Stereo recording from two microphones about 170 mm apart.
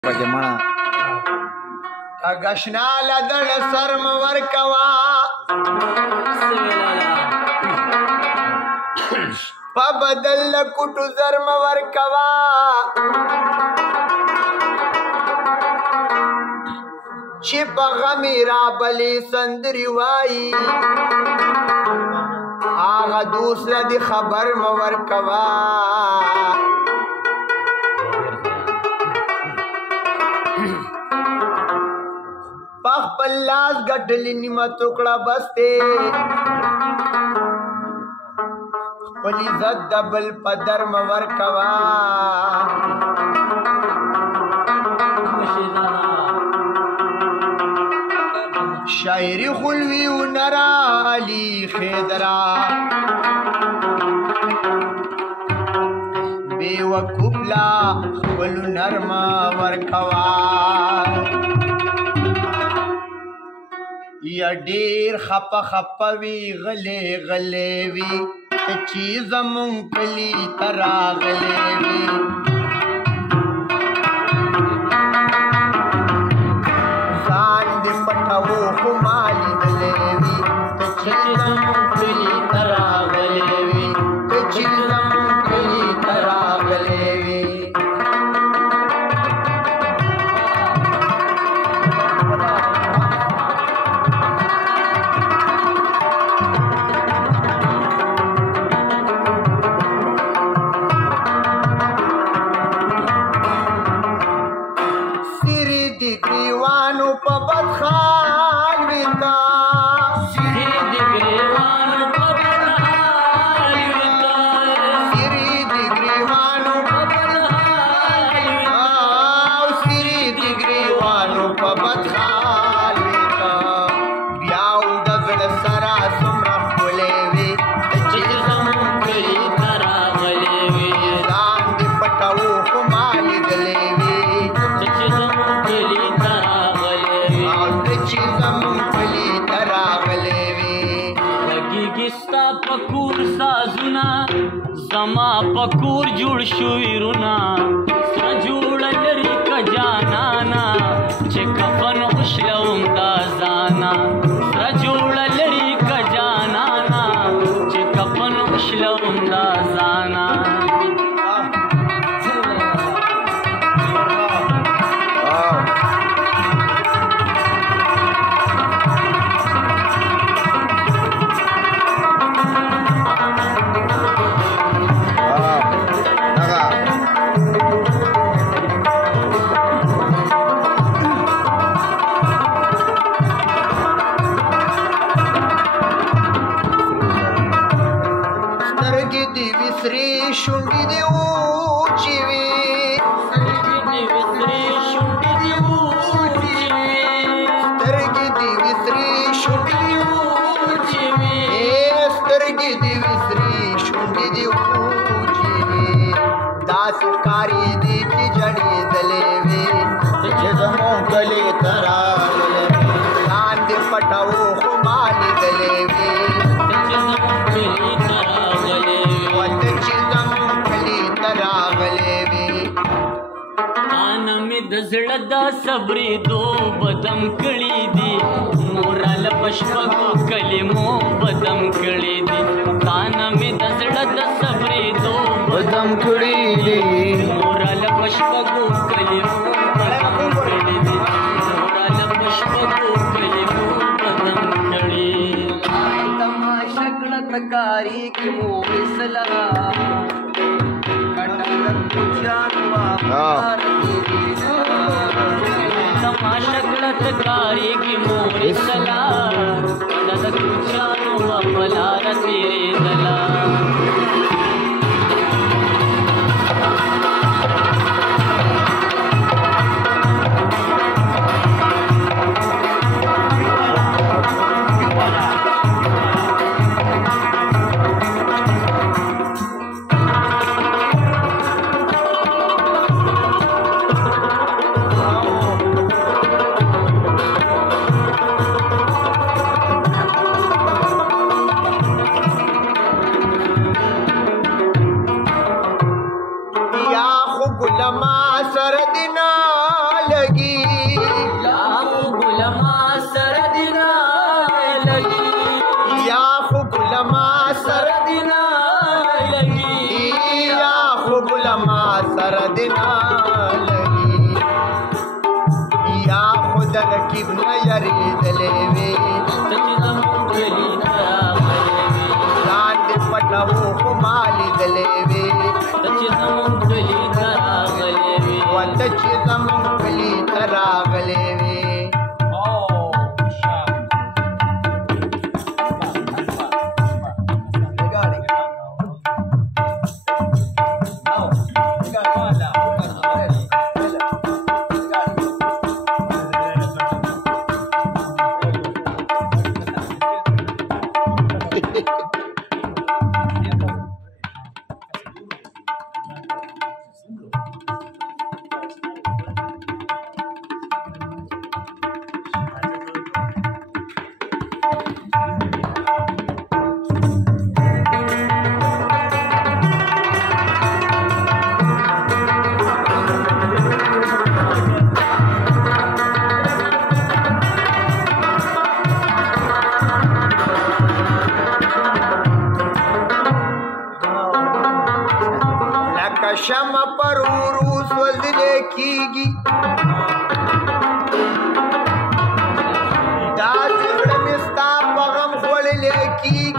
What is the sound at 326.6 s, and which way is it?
Tabla, 25° left (ahead or behind).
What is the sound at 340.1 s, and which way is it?
Tabla, 5° left (ahead or behind).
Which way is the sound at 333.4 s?
Centre (ahead or behind).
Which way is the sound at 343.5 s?
5° left (ahead or behind).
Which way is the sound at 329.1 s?
5° left (ahead or behind).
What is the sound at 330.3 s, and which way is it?
Tabla, 5° left (ahead or behind).